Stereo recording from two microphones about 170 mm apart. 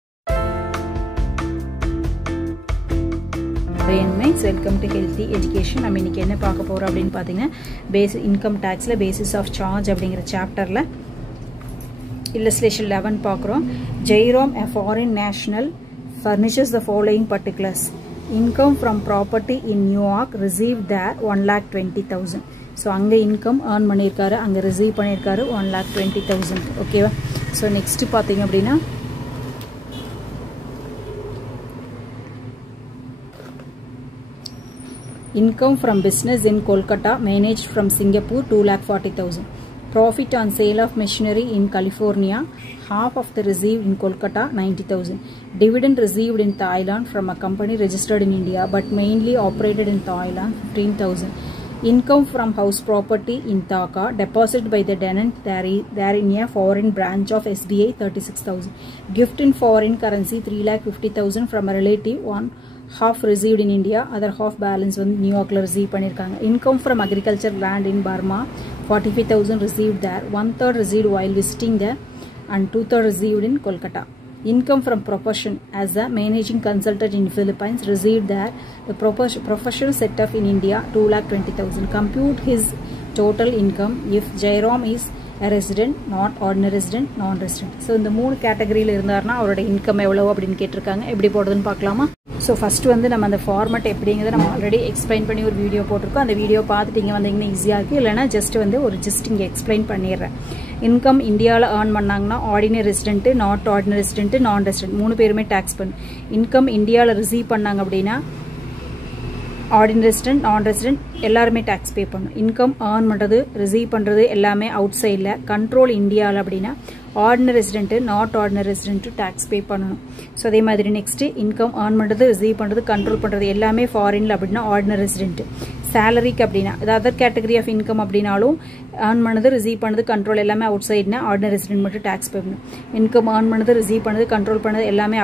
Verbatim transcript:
Welcome to healthy education. நம்ம இன்னைக்கு என்ன பார்க்க போறோம் அப்படின்னு பார்த்தீங்கன்னா, base income டேக்ஸில் basis of charge அப்படிங்கிற சாப்டரில் illustration eleven பார்க்குறோம். Jairam, a foreign national, furnishes the following particulars. Income from property in New York received there one lakh twenty thousand. So அங்கே இன்கம் ஏர்ன் பண்ணியிருக்காரு, அங்கே ரிசீவ் பண்ணியிருக்காரு one lakh twenty thousand. ஓகேவா? So next பார்த்தீங்க அப்படின்னா, income from business in Kolkata managed from Singapore two lakh forty thousand. Profit on sale of machinery in California, half of the received in Kolkata ninety thousand. Dividend received in Thailand from a company registered in India but mainly operated in Thailand fifteen thousand. Income from house property in Dhaka deposited by the tenant there in a foreign branch of S B I thirty-six thousand. Gift in foreign currency three lakh fifty thousand from a relative, one half received in India, other half balance வந்து நியூயார்க்ல receive பண்ணிருக்காங்க. Income from agriculture land in Burma forty-five thousand received there, one third received while visiting there and two third received in Kolkata. Income from profession as a managing consultant in Philippines received there, the professional setup in India two lakh twenty thousand. Compute his total income if Jairam is a resident, not ordinary resident, non-resident. So இந்த மூணு கேட்டகரியில் இருந்தார்னா அவரோட income எவ்வளோ அப்படின்னு கேட்டிருக்காங்க. எப்படி போடுறதுன்னு பார்க்கலாமா? ஸோ ஃபஸ்ட்டு வந்து நம்ம அந்த ஃபார்மேட் எப்படிங்கிறத நம்ம ஆல்ரெடி எக்ஸ்பிளைன் பண்ணி ஒரு வீடியோ போட்டிருக்கோம். அந்த வீடியோ பார்த்துட்டு இங்கே வந்தீங்கன்னா ஈஸியாக இருக்குது. இல்லைனா ஜஸ்ட் வந்து ஒரு ஜஸ்ட் இங்கே எக்ஸ்பிளைன் பண்ணிடுறேன். இன்கம் இந்தியாவில் ஏர்ன் பண்ணாங்கன்னா ordinary resident, not ordinary resident, நான் ரெசிடென்ட் மூணு பேருமே டேக்ஸ் பண்ணு. இன்கம் இந்தியாவில் ரிசீவ் பண்ணாங்க அப்படின்னா ஆர்டினரி ரெசிடென்ட், நான் ரெசிடென்ட் எல்லாருமே டேக்ஸ் பே பண்ணணும். இன்கம் ஏர்ன் பண்ணுறது, ரிசீவ் பண்ணுறது எல்லாமே அவுட் சைடில், கண்ட்ரோல் இந்தியாவில் அப்படின்னா ordinary resident, not ordinary resident tax பே பண்ணணும். ஸோ அதே மாதிரி நெக்ஸ்ட்டு இன்கம் ஏர்ன் பண்ணுறது, ரிசீவ் பண்ணுறது, கண்ட்ரோல் பண்ணுறது எல்லாமே ஃபாரினில் அப்படின்னா ஆர்டினரி ரெசிடென்ட்டு. சேலரிக்கு அப்படின்னா அது அதர் கேட்டகரி ஆஃப் இன்கம் அப்படின்னாலும் ஏர்ன் பண்ணது, ரிசீவ் பண்ணது, கண்ட்ரோல் எல்லாமே அவுட் சைட்னா ஆர்டினரி ரெசிடென்ட் மட்டும் டேக்ஸ் பே பண்ணணும். இன்கம் ஏர்ன் பண்ணது, ரிசீவ் பண்ணது, கண்ட்ரோல் பண்ணது எல்லாமே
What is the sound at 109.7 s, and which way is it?
Speech, 5° left (ahead or behind).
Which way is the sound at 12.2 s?
Centre (ahead or behind).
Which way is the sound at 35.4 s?
30° left (ahead or behind).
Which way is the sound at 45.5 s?
25° left (ahead or behind).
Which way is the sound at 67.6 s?
20° left (ahead or behind).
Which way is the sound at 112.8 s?
10° left (ahead or behind).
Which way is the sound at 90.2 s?
5° right (ahead or behind).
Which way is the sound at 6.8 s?
Centre (ahead or behind).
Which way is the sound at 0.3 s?
Centre (ahead or behind).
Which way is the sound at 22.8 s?
15° left (ahead or behind).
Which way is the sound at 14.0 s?
10° left (ahead or behind).